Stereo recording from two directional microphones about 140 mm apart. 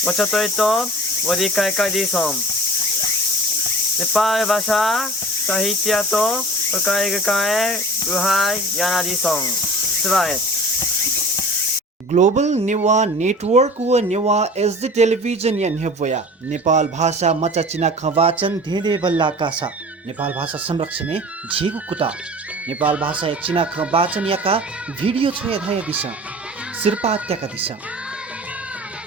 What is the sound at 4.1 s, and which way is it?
Cricket, centre (ahead or behind).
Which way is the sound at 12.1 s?
55° right (ahead or behind).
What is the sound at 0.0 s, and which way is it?
Cricket, centre (ahead or behind).